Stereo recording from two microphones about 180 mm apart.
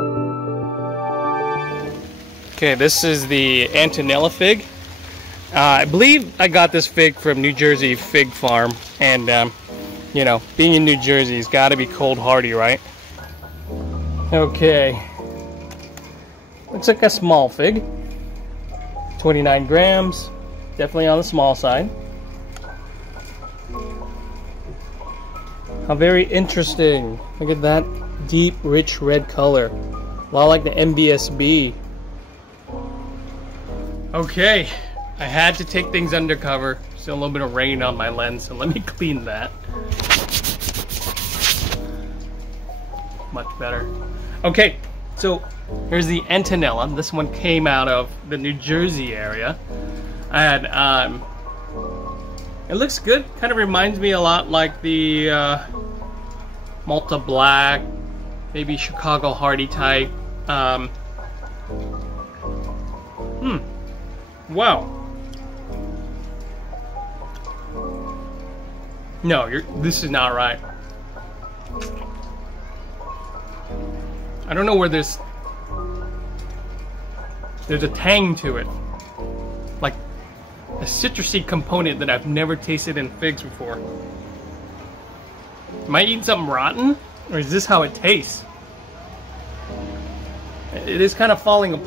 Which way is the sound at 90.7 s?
10° right (ahead or behind).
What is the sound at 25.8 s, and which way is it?
Speech, 15° left (ahead or behind).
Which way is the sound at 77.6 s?
10° right (ahead or behind).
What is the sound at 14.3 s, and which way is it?
Speech, 15° left (ahead or behind).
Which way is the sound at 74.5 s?
5° right (ahead or behind).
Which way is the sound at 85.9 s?
10° right (ahead or behind).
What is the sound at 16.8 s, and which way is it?
Speech, 20° left (ahead or behind).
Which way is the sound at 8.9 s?
20° right (ahead or behind).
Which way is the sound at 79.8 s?
5° left (ahead or behind).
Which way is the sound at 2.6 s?
Centre (ahead or behind).